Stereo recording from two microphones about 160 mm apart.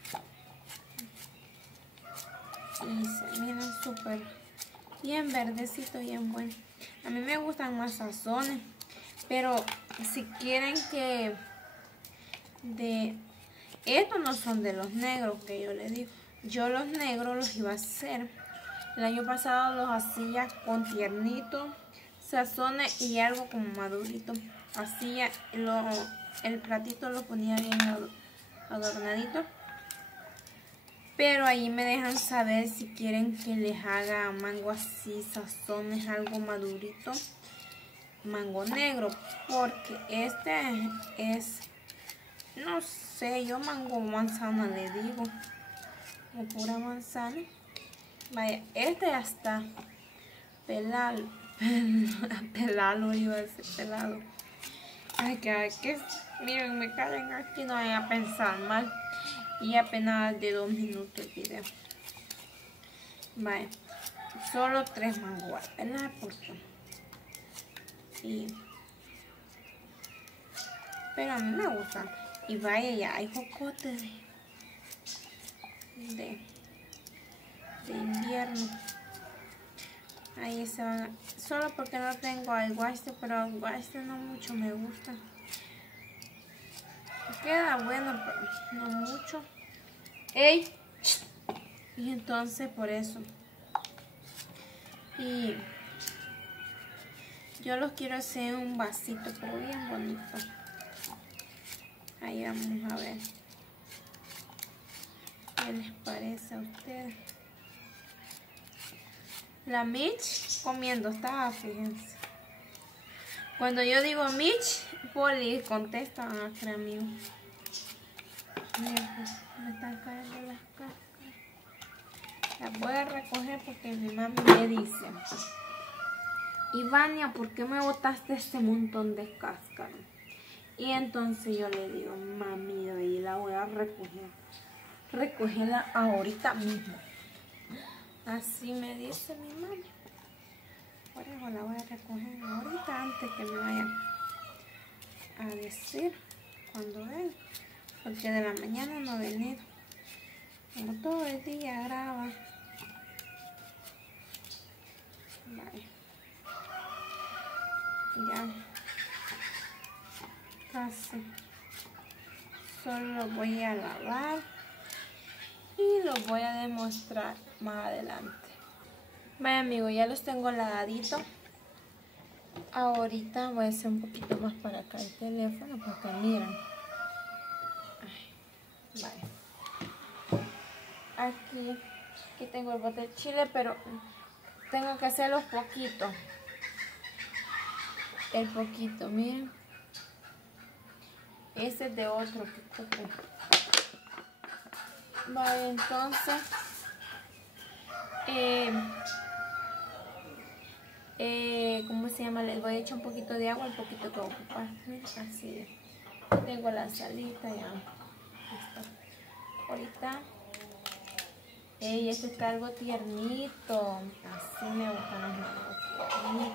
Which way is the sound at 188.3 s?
20° left (ahead or behind).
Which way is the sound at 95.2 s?
Centre (ahead or behind).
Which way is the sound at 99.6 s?
5° left (ahead or behind).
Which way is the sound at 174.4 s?
25° left (ahead or behind).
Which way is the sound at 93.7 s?
Centre (ahead or behind).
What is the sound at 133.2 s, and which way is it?
Speech, 5° left (ahead or behind).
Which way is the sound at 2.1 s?
Centre (ahead or behind).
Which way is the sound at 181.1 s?
15° left (ahead or behind).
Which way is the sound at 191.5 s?
20° left (ahead or behind).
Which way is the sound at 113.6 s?
Centre (ahead or behind).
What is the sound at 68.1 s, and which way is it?
Speech, centre (ahead or behind).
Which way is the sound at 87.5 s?
Centre (ahead or behind).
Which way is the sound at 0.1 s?
Centre (ahead or behind).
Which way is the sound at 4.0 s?
Centre (ahead or behind).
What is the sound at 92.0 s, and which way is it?
A woman's voice, centre (ahead or behind).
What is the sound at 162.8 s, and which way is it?
Speech, 5° left (ahead or behind).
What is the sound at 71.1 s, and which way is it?
Speech, centre (ahead or behind).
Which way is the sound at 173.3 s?
Centre (ahead or behind).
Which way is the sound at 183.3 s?
20° left (ahead or behind).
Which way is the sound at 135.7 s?
15° right (ahead or behind).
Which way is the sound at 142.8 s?
Centre (ahead or behind).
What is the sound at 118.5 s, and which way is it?
Dishes, 5° left (ahead or behind).